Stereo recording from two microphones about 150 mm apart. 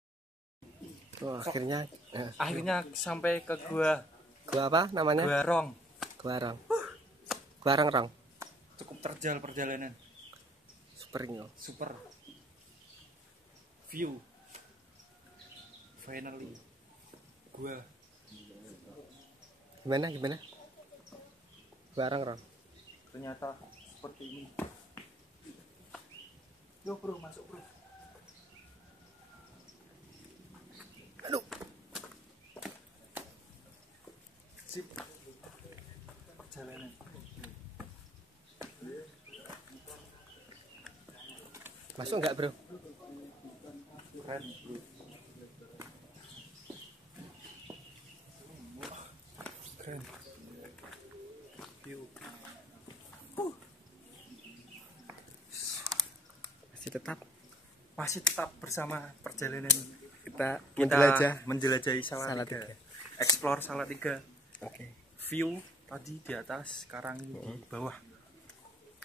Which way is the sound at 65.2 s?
15° left (ahead or behind).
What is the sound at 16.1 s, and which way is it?
Speech, 70° right (ahead or behind).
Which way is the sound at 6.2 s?
25° right (ahead or behind).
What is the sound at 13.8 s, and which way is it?
Speech, 65° right (ahead or behind).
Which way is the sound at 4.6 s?
30° right (ahead or behind).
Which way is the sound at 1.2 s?
25° right (ahead or behind).